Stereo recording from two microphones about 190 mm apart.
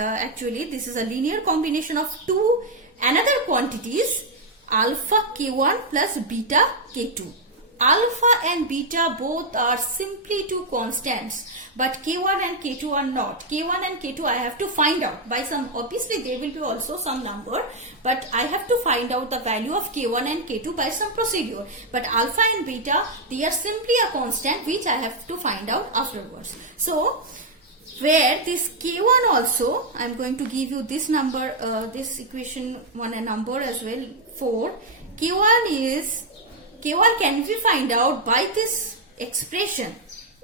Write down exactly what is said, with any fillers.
Uh, actually, this is a linear combination of two another quantities, alpha k one plus beta k two. Alpha and beta both are simply two constants, but k one and k two are not. k one and k two I have to find out by some, obviously there will be also some number, but I have to find out the value of k one and k two by some procedure. But alpha and beta, they are simply a constant which I have to find out afterwards. So, where this k one also, I am going to give you this number, uh, this equation one a number as well, four. k one is, k one can be find out by this expression.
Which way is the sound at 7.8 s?
40° right (ahead or behind).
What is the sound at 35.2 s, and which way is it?
A woman's voice, 45° right (ahead or behind).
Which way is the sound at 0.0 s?
40° right (ahead or behind).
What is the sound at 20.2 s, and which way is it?
A woman's voice, 45° right (ahead or behind).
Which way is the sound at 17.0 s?
35° right (ahead or behind).